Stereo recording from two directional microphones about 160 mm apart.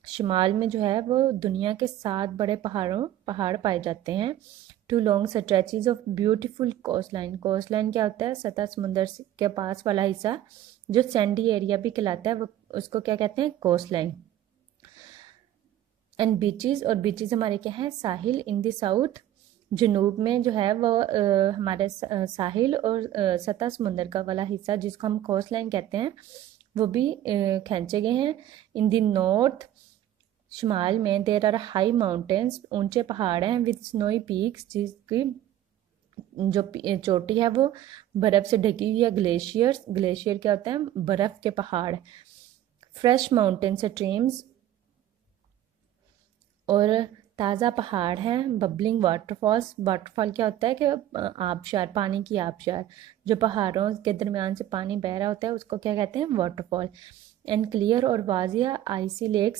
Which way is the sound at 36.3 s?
25° right (ahead or behind).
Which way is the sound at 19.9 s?
25° right (ahead or behind).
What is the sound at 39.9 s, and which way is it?
A woman's voice, 25° right (ahead or behind).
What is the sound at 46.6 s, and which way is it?
A woman's voice, 30° right (ahead or behind).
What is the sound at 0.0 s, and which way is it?
A woman's voice, 30° right (ahead or behind).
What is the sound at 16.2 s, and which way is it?
A woman's voice, 25° right (ahead or behind).